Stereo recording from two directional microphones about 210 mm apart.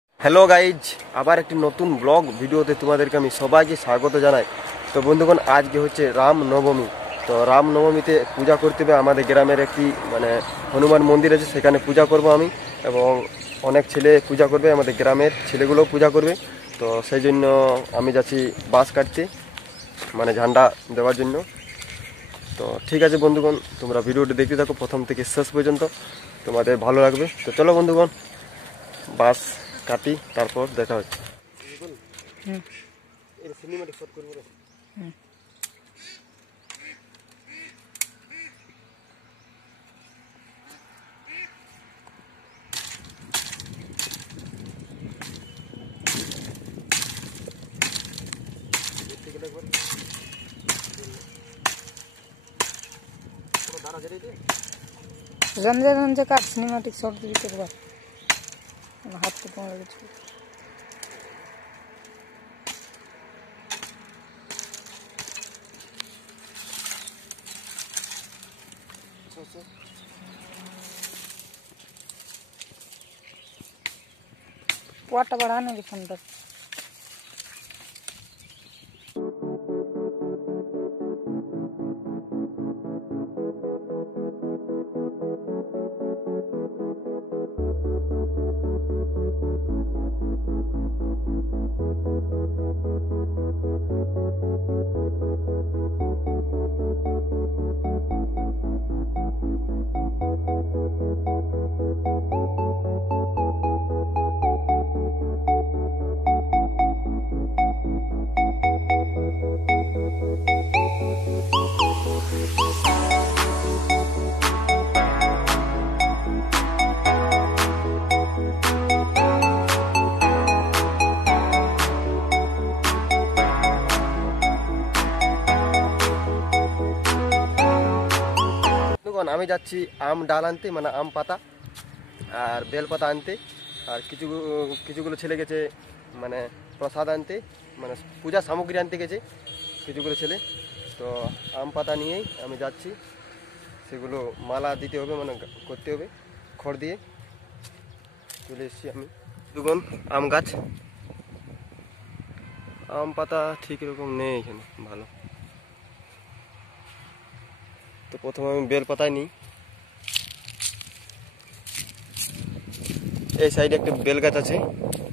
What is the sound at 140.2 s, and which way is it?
Speech, 50° left (ahead or behind).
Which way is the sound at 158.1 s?
15° left (ahead or behind).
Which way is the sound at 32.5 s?
10° right (ahead or behind).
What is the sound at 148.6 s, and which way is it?
Speech, 5° right (ahead or behind).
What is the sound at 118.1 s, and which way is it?
Music, centre (ahead or behind).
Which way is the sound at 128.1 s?
Centre (ahead or behind).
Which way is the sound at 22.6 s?
Centre (ahead or behind).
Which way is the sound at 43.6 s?
Centre (ahead or behind).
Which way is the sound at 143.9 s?
Centre (ahead or behind).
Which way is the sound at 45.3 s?
5° right (ahead or behind).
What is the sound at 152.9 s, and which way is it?
Speech, 5° left (ahead or behind).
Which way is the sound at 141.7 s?
Centre (ahead or behind).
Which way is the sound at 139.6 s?
50° left (ahead or behind).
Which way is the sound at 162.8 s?
Centre (ahead or behind).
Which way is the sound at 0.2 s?
Centre (ahead or behind).